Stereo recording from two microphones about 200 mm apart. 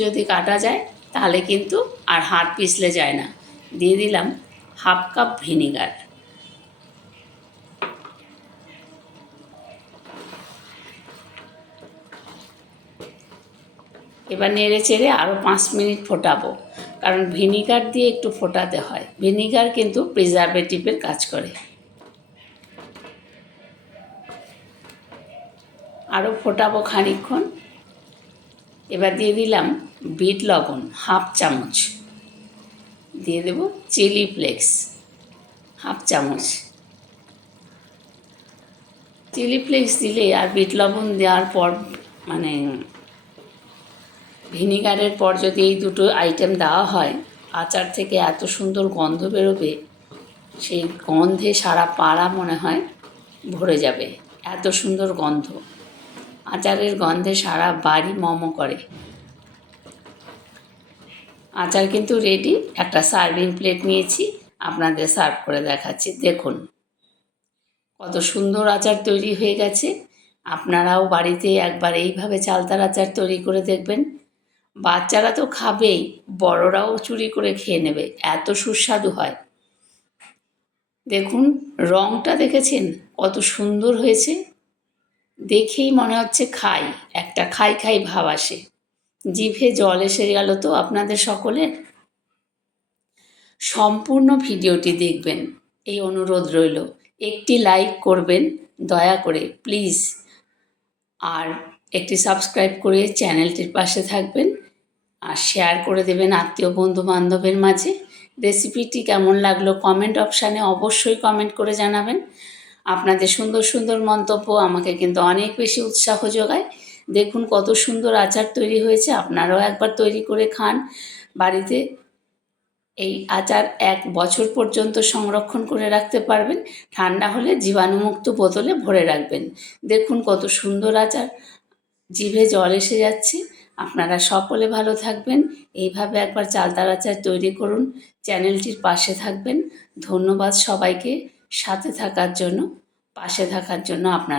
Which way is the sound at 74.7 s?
5° left (ahead or behind).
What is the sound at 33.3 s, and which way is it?
Speech, 5° left (ahead or behind).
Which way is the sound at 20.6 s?
5° left (ahead or behind).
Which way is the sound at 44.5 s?
10° left (ahead or behind).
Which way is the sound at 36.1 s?
Centre (ahead or behind).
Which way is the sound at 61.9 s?
Centre (ahead or behind).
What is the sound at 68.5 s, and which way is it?
A woman's voice, 5° left (ahead or behind).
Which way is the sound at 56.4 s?
5° left (ahead or behind).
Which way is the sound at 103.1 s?
Centre (ahead or behind).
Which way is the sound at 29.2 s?
5° left (ahead or behind).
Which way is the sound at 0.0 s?
Centre (ahead or behind).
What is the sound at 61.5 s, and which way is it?
A woman's voice, 5° left (ahead or behind).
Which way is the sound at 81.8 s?
Centre (ahead or behind).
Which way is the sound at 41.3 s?
5° left (ahead or behind).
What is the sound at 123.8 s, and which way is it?
Speech, 5° left (ahead or behind).